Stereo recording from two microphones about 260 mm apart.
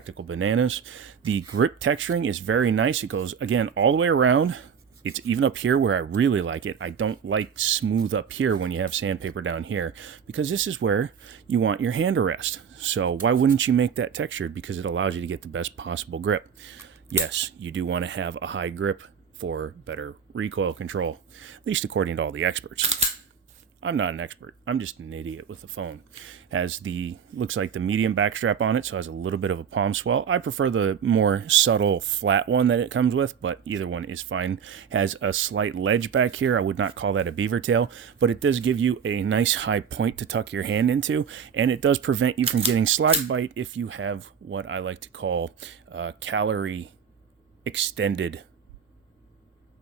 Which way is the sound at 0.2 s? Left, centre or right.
Right.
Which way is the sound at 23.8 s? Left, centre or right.
Right.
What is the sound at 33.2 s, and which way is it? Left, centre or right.
Speech, right.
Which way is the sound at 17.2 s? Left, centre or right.
Right.